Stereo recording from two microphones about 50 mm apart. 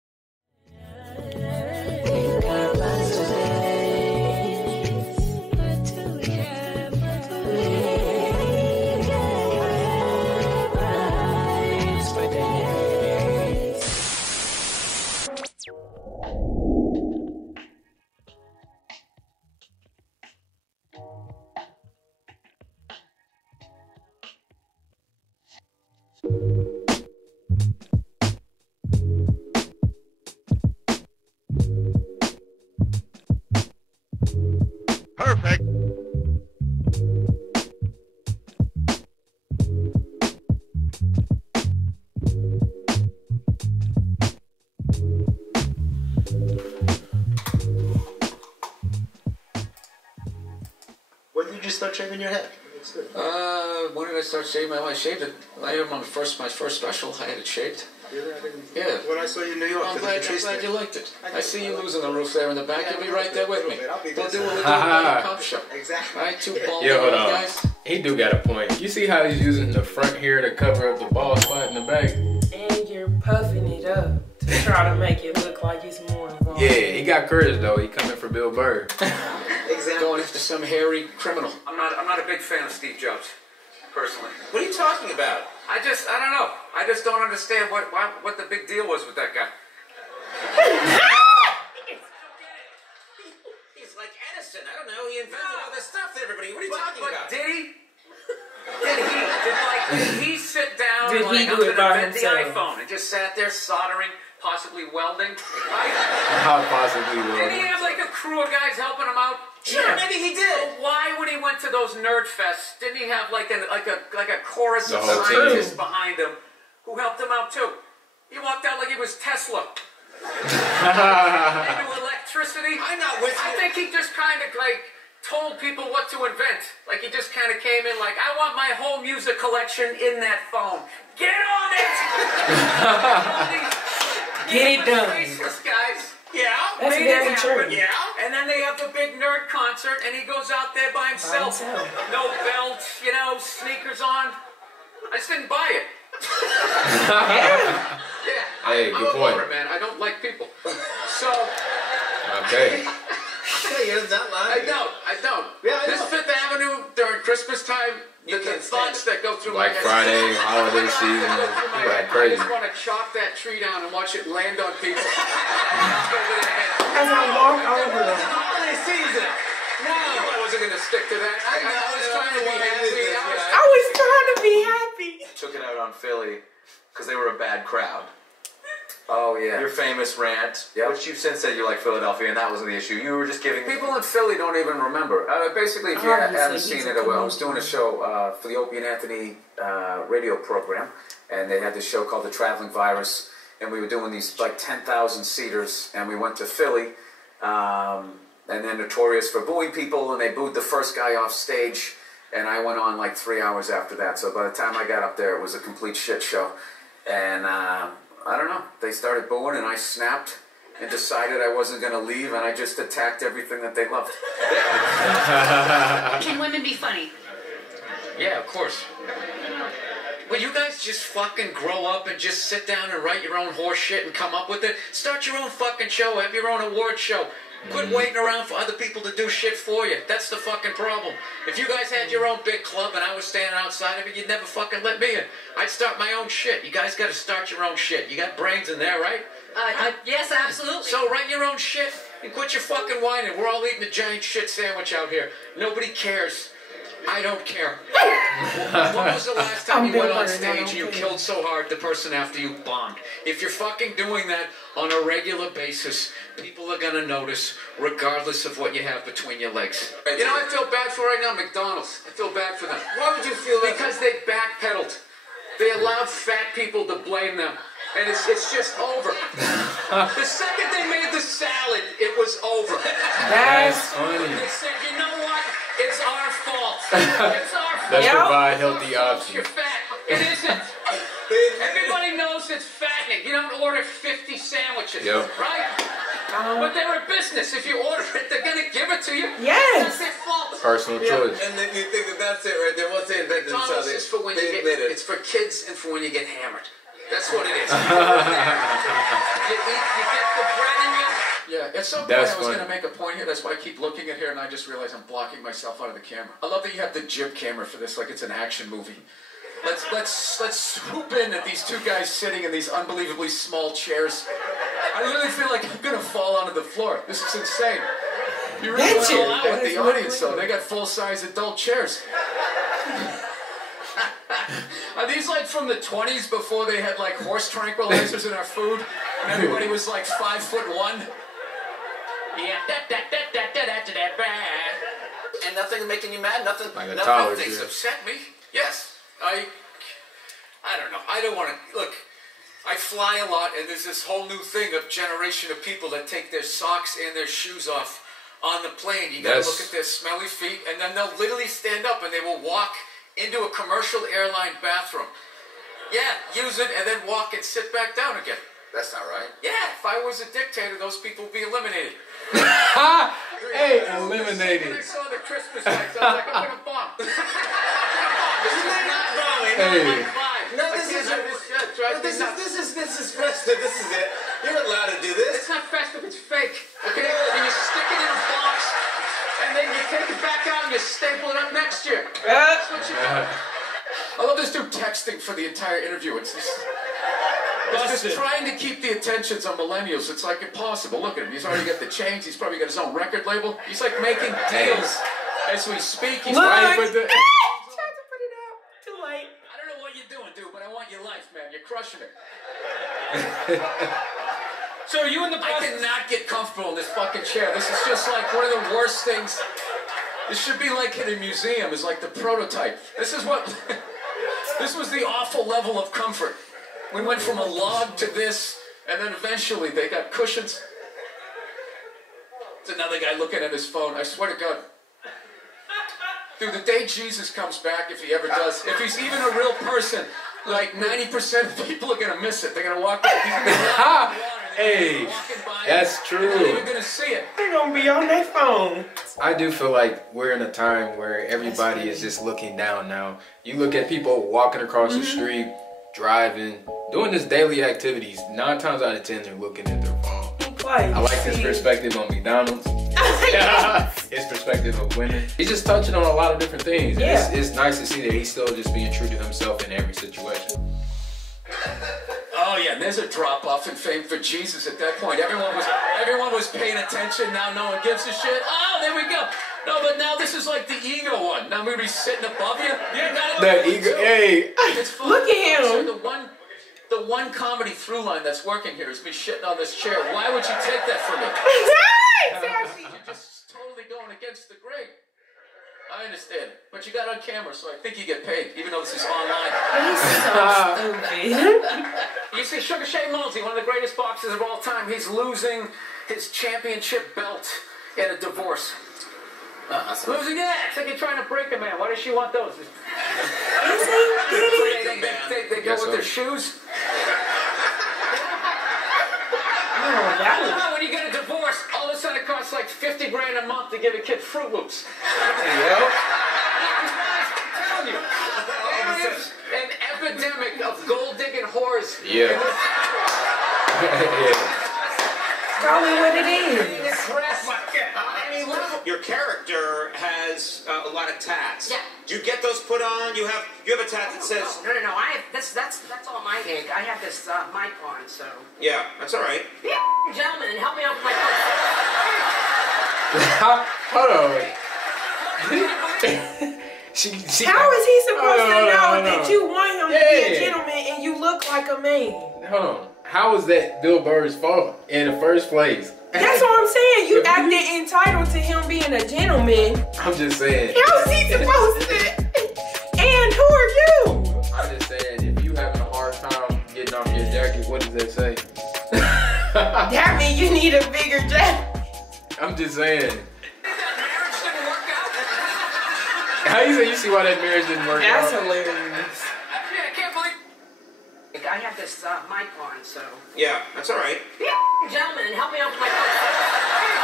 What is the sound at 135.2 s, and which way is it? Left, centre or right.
Speech, centre.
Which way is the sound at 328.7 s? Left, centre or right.
Centre.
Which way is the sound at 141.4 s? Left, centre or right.
Centre.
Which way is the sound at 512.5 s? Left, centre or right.
Centre.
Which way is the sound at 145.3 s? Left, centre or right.
Centre.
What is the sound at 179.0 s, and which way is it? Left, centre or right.
A man's voice, centre.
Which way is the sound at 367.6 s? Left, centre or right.
Centre.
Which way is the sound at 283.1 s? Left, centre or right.
Centre.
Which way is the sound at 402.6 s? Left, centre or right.
Centre.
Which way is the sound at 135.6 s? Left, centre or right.
Centre.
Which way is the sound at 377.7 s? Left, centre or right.
Centre.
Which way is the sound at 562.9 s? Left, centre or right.
Centre.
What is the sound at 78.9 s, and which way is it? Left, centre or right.
A man's voice, centre.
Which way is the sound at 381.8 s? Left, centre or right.
Centre.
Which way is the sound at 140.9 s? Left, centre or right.
Centre.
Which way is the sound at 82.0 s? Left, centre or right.
Centre.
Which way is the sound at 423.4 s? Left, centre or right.
Centre.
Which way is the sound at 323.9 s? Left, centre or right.
Centre.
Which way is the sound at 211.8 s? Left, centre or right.
Centre.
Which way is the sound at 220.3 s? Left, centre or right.
Centre.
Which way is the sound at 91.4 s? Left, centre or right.
Centre.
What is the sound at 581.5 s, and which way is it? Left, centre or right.
Speech, centre.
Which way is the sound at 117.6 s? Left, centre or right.
Centre.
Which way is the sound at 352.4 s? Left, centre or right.
Centre.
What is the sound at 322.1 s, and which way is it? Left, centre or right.
Chuckle, centre.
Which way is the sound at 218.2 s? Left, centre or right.
Centre.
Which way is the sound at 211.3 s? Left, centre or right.
Centre.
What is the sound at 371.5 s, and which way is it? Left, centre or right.
Speech, centre.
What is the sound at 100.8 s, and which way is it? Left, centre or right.
A man's voice, centre.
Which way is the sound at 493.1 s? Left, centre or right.
Centre.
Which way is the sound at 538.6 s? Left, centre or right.
Centre.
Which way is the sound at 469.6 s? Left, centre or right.
Centre.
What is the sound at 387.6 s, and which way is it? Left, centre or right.
A man's voice, centre.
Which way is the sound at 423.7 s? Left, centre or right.
Centre.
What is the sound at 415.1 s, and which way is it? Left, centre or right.
Speech, centre.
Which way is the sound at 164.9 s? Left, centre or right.
Centre.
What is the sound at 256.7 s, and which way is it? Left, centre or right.
A man's voice, centre.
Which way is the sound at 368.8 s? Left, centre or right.
Centre.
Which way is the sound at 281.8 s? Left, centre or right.
Centre.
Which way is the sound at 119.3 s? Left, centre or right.
Centre.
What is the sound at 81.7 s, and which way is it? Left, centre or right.
A man's voice, centre.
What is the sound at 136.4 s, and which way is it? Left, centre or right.
A man's voice, centre.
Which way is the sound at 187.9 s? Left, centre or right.
Centre.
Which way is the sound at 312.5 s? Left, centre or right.
Centre.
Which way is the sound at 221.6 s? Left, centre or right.
Centre.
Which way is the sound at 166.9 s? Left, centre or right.
Centre.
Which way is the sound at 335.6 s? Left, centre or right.
Centre.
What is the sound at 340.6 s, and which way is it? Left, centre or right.
Speech, centre.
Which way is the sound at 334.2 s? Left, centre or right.
Centre.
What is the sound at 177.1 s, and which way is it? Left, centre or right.
A man's voice, centre.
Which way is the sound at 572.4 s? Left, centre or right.
Centre.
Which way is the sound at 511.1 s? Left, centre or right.
Centre.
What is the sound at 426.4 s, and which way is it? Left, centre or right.
Speech, centre.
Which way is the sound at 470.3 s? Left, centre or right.
Centre.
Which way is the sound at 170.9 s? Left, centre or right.
Centre.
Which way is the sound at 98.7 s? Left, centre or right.
Centre.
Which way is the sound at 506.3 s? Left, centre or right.
Centre.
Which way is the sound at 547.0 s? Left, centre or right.
Centre.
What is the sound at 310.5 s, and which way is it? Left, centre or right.
Speech, centre.